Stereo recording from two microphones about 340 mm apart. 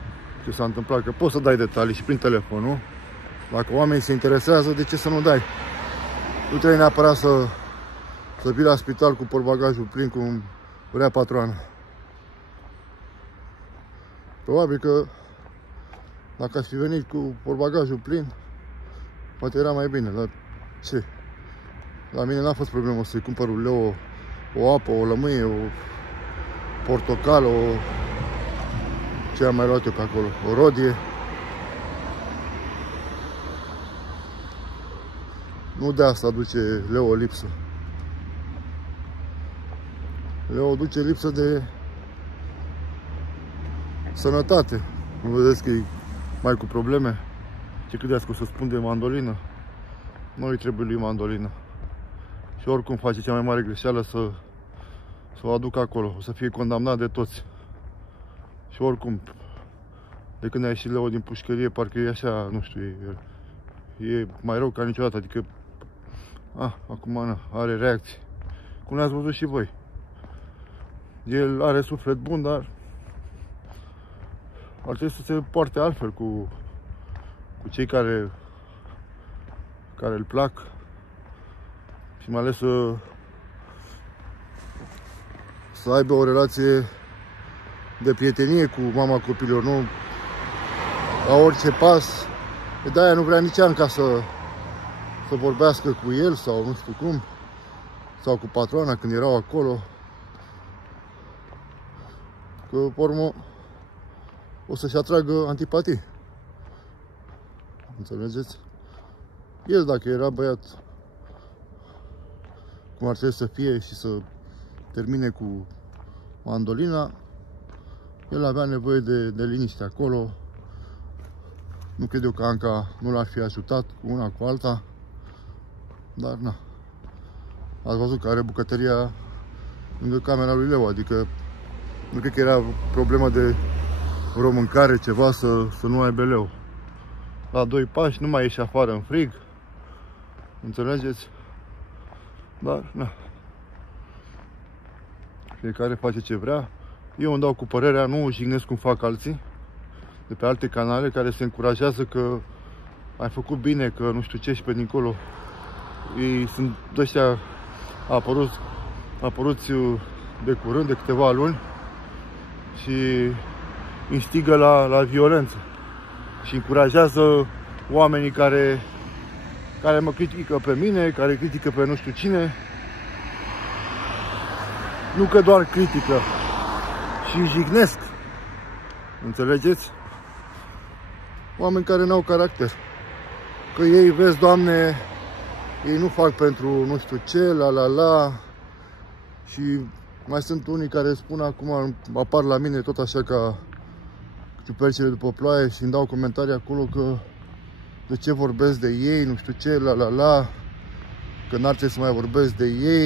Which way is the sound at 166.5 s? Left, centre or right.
Centre.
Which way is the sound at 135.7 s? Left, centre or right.
Centre.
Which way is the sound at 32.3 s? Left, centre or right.
Right.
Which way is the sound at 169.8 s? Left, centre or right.
Centre.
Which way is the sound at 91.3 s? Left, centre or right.
Centre.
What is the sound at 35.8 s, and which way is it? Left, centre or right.
Speech, centre.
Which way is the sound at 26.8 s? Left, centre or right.
Centre.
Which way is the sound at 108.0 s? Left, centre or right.
Centre.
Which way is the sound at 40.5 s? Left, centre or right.
Centre.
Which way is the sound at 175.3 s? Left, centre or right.
Centre.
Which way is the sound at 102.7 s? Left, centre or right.
Centre.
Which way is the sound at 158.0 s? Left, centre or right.
Centre.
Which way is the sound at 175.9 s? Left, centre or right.
Right.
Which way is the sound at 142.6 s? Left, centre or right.
Centre.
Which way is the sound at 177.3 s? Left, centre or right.
Centre.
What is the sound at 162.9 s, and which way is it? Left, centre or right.
Speech, centre.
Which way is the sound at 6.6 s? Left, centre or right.
Centre.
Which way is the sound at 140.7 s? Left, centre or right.
Centre.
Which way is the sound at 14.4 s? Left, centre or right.
Centre.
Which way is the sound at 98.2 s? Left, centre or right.
Centre.